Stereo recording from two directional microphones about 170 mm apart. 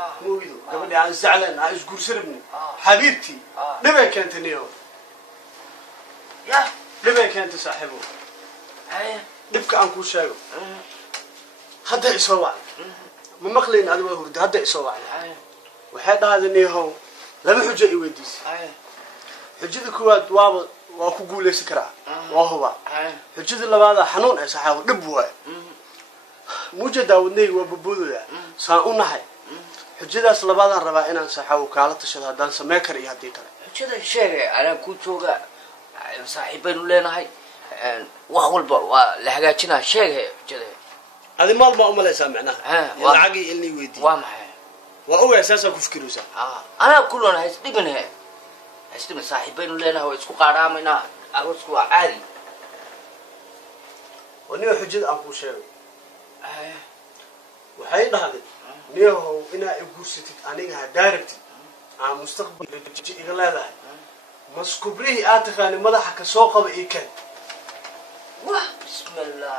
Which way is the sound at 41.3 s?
55° left (ahead or behind).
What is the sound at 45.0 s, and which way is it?
A man's voice, 55° left (ahead or behind).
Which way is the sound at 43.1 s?
55° left (ahead or behind).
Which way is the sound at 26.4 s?
5° right (ahead or behind).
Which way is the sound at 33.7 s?
45° right (ahead or behind).